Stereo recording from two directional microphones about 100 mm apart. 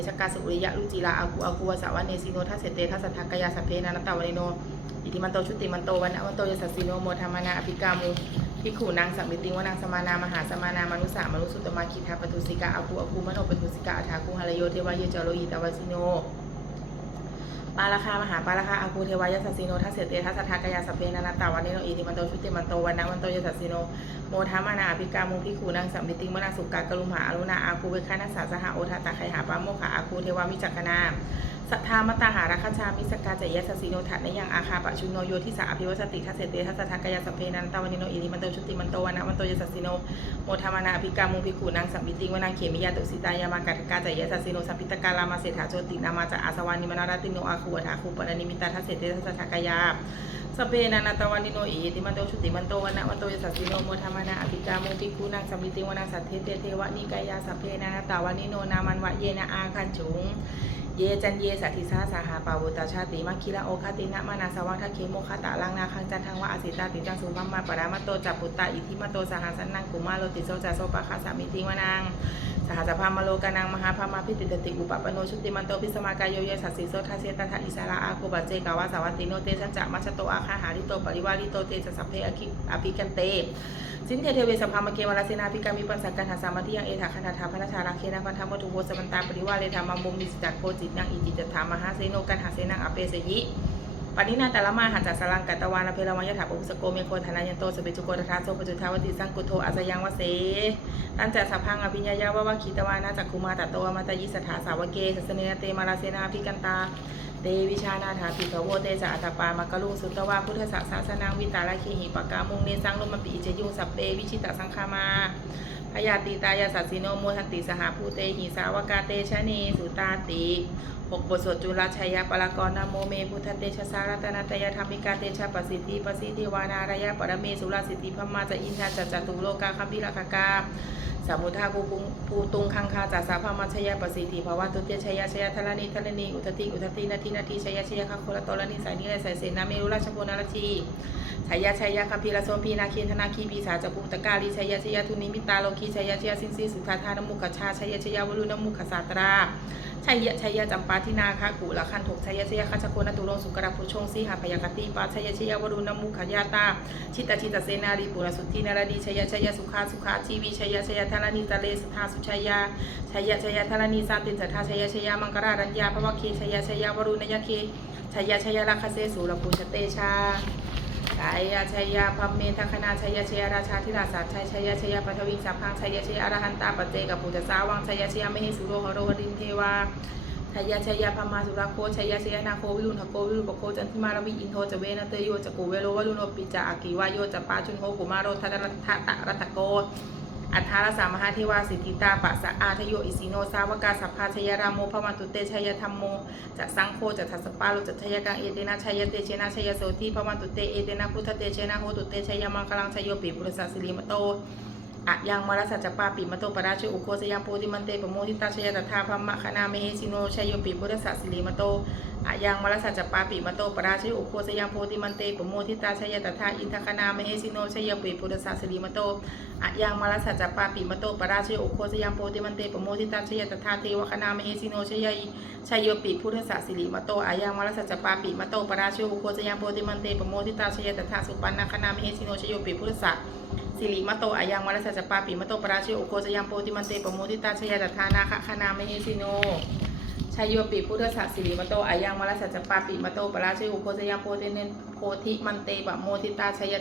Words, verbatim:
สักการสุริยะลุจิลาอากูอากูวาสาวะเนสิโนทัสเสเตทัสสัทธากายาสัพเพนานัตตาวะเนโนอิทิมันโตชุติมันโตวันวันโตยสัสสิโนโมธรรมนาอภิกามุภิกขุนางสัมมิติวานางสมานามหาสมานามนุสามนุสุตมาคิทาปตุสิกาอากูอากูมโนปตุสิกาอัฏฐาคูหะระโยเทวะเยจโรหิตาวสิโนปาราคามหาปาราคาอากูเทวายสัสสิโนทัสเสเตทัสสัทธากายาสัพเพนานัตตาวะเนโนอิทิมันโตชุติมันโตวันวันโตยสัสสิโนโมธรรมนาอภิกามุภิกขุนางสัมมิติวานางสุกากลุมหาอรุณาอากูเวคานัสสะสหโอทาตาไคหาปาโมขะอากูเทวามิจักขณาสัทธามตาหาราคชามิสกาจยสัสสิโนทัตในยังอาคาปะชุโนโยทิสาอภิวัสติทัสเสเตทัสสัทธากายาสัพเพนันตาวะเนโนอิทิมันโตชุติมันโตวันวันโตยสัสสิโนโมธรรมนาอภิกามุภิกขุนางสัมมิติวานางเขมิยาตุสิตายามากัตกาจยสัสสิโนสัพพิตกาลามาเสถาโจตินามาจาอาสวานิมนารติโนอาคูอัฏฐาคูปะนิมิตาทัสเสเตทัสสัทธากายาสัพเพนันตาวะเนโนอิทิมันโตชุติมันโตวันวันโตยสัสสิโนโมธรรมนาอภิกามุภิกขุนางสัมมิติวานางสัทเทเตเทวะนิกายาสัพเพนันตาวะเนโนนามันวะเยนะอาคันจุงเยจันเยสัทธิสาสาหาปาวตาชาติมัคคิละโอคตินะมานาสวังทะเคโมคตะลังนาคังจันทังวะอสิตาติจังสุภัมมาปรามโตจัปปุตตะอิทิมโตสหัสันนังกุมาโลติโสจาโสปะคะสามิติวานางสหัสภามโลกานังมหาภามาพิติตติอุปปโนชุติมันโตพิสมากายโยเยสัสสิโสทัสเสตถะอิสาระอาโกบัจเจกาวาสาวัติโนเตชันจะมัชโตอาคาหาริโตปริวาริโตเตจะสัพเพอภิกันเตสินเทเทเวสัพพามเกวราเสนาภิกามิปัสสังกันหาสามัติยังเอถาคณาถาพระชาราเคนะพันธมตุโวสมันตาปริวาเรธรรมมุมิสจักโคจิตนังอิจิจถามหาเสโนกันหาเสนังอเปเสยิปณินาแต่ละมาหันจากสลังกัตตวานาเพลวัญยถาปุสโกเมโคธนายันโตสเปจุโกตถาโสปจุทาวติสังกุโทอาสยังวเสตันจัสัพพังอภิญญายาวะวะขีตวานาจักคุมาตโตอมตยิสถาสาวเกสเนเตมาราเสนาภิกันตาเตวิชานาถาภิกขโวเตจะอัตตปามะกะลุสุตตวะพุทธศาสนาวิตาลเคหิปกามุงเนสังลมปิเจยุงสัพเปวิชิตสังคามาพยาติตายาสัสสิโนโมทันติสหภูเตหิสาวกาเตชะเนสุตาติหกบทสวดจุลชัยปรากรนะโมเมพุทธเตชะสารัตนาตยธรรมิกาเตชะปสิทธิปสิทธิวานารายะปรเมสุรสิทธิพัมมาจะอินทาจัจจตุโลกาคัมภิรคกาสมุทาภูภูตุงคังคาจัสสาพามัชยปสิทธิภวะตุเตชยชยทลนีทลนีอุทติอุทตินาทีนาทีชยชยคังโคลตลนีสายนิเลสายเสนาเมรุราชโพนาราชีชยชยคัมภิรโสพีนาคีธนาคีปีศาจปุตตกาลีชยชยทุนิมิตาโลคีชยชยสินสีสุทธาธานมุขชาชยชยวรุณมุขสาตราชัยยะชัยยะจำปาทินาคะกุละคันถกชัยยะชัยยะคัจโกนตุรงสุกระพุชงสีหาพยากติปาชัยยะชัยยวรุณมุขยาตาชิตาชิตเสนารีปุรสุทธินารณีชัยยะชัยยะสุขาสุขาชีวีชัยยะชัยยะธารณีตะเลสธาสุชัยยะชัยยะชัยยะธารณีสาติสัทธาชัยยะชัยยะมังกรารัญญาภวเคชัยยะชัยยวรุณยะเคชัยยะชัยยะราคเสสุรปุชเตชาชัยยะชัยยะพัมเมทัคณาชัยยะชัยยะราชาธิราชาชัยชัยยะชัยยะปัทวิงสัพพังชัยยะชัยยะอรหันตาปัจเจกปุจจสาวังชัยยะชัยยะมหิสุโรหโรหรินเทวาชัยยะชัยยะพมาสุราโคชัยยะชัยยะนาโควิรุณทโกวิรุปโคจันทิมารวิอินโทจเวนะเตโยจกุเวโรวรุโนปิจาอากิวายโยจปาชุนโหกุมารโรทัตตะตะรัตโกอัฏฐารสามหาเทวาสิทธิตาปะสะอาทโยอิสิโนสาวกาสัพพาชัยยะรามโมภวันตุเตชัยยะธัมโมจะสังโฆจะทัสสปาโลจะชัยยะกังเอเตนะชัยยะเตเชนะชัยยะโสติภวันตุเตเอเตนะพุทธเตเชนะโหตุเตชัยยะมังคลังชัยโยปิปุริสสิริมโตอะยังมรสัจจปาปิมโตปราชอุโคสยังโพธิมันเตปโมทิตาชยตถาพัมมะคณาเมหิสิโนชัยโยปิปุริสสิริมโตอะยังมรสัจจปาปิมโตปราชอุโคสยังโพธิมันเตปโมทิตาชยตถาอินทคณาเมหิสิโนชัยโยปิปุริสสิริมโตอะยังมรสัจจปาปิมโตปราชอุโคสยังโพธิมันเตปโมทิตาชยตถาเทวคณาเมหิสิโนชัยชัยโยปิปุริสสิริมโตอะยังมรสัจจปาปิมโตปราชอุโคสยังโพธิมันเตปโมทิตาชยตถาสุปันนคณาเมหิสิโนชัยโยปิปุริสสิริมโตอายังมรสัจจปาปิมโตปราชิโอโคสยังโพธิมันเตปโมทิตาชยตถานาคะคณาเมหิสิโนชัยโยปิพุทธสัสสิริมโตอายังมรสัจจปาปิมโตปราชิโอโคสยังโพธิเนโพธิมันเตปโมทิตาชย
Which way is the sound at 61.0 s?
25° left (ahead or behind).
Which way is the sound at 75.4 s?
25° left (ahead or behind).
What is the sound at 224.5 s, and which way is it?
A woman's voice, 20° left (ahead or behind).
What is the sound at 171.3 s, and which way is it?
A woman's voice, 25° left (ahead or behind).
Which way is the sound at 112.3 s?
25° left (ahead or behind).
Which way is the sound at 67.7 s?
20° left (ahead or behind).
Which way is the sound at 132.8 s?
25° left (ahead or behind).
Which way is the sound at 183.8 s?
25° left (ahead or behind).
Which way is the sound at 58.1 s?
25° left (ahead or behind).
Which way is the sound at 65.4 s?
25° left (ahead or behind).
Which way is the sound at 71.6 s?
25° left (ahead or behind).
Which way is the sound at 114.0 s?
25° left (ahead or behind).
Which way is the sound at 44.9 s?
25° left (ahead or behind).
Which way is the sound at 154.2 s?
20° left (ahead or behind).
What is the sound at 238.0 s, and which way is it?
A woman's voice, 25° left (ahead or behind).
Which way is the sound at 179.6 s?
25° left (ahead or behind).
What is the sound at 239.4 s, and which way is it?
Speech, 15° right (ahead or behind).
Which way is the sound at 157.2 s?
25° left (ahead or behind).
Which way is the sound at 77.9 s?
25° left (ahead or behind).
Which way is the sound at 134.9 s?
25° left (ahead or behind).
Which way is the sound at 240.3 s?
30° left (ahead or behind).